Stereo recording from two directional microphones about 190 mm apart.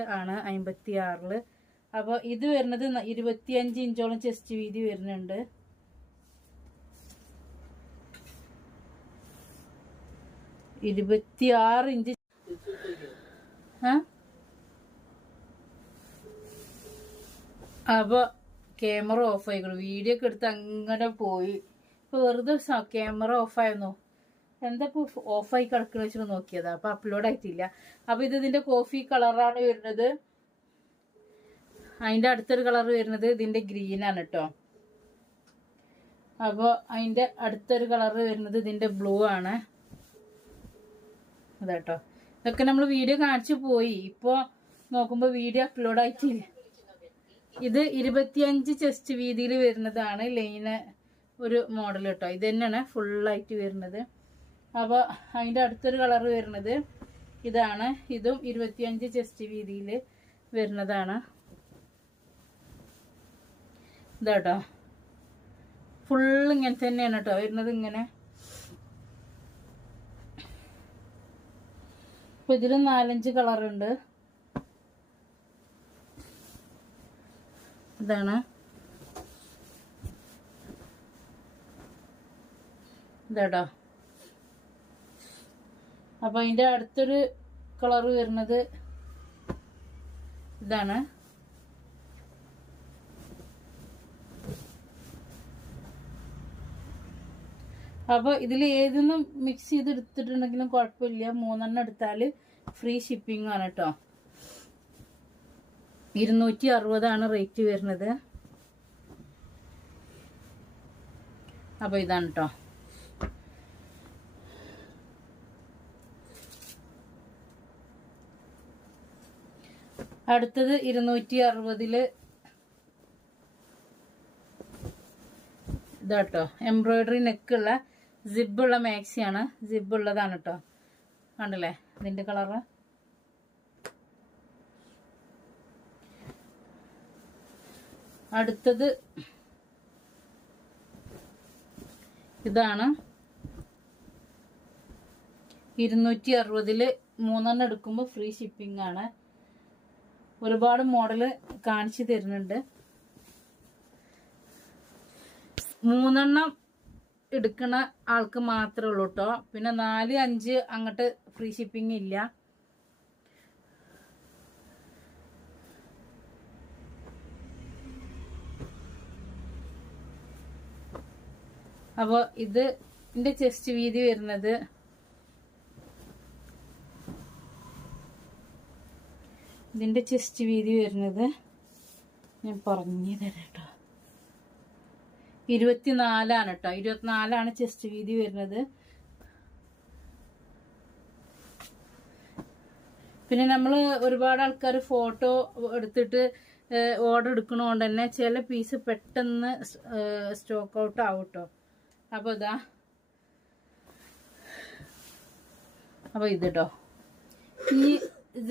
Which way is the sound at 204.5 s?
Centre (ahead or behind).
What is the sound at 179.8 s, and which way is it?
Speech, 5° right (ahead or behind).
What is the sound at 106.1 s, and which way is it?
A woman's voice, 5° right (ahead or behind).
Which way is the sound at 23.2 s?
Centre (ahead or behind).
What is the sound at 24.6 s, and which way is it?
Speech, 10° right (ahead or behind).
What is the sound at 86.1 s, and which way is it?
A woman's voice, 25° right (ahead or behind).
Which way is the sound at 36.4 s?
15° right (ahead or behind).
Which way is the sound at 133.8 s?
50° right (ahead or behind).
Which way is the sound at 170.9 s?
Centre (ahead or behind).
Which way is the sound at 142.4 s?
Centre (ahead or behind).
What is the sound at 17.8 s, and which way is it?
A woman's voice, centre (ahead or behind).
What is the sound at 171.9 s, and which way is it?
Speech, 5° right (ahead or behind).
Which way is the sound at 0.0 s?
5° right (ahead or behind).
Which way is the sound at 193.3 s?
10° right (ahead or behind).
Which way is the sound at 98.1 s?
Centre (ahead or behind).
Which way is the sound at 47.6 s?
Centre (ahead or behind).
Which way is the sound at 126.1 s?
5° right (ahead or behind).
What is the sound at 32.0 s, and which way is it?
Speech, centre (ahead or behind).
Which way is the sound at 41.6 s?
Centre (ahead or behind).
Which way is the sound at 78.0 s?
5° right (ahead or behind).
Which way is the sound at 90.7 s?
5° right (ahead or behind).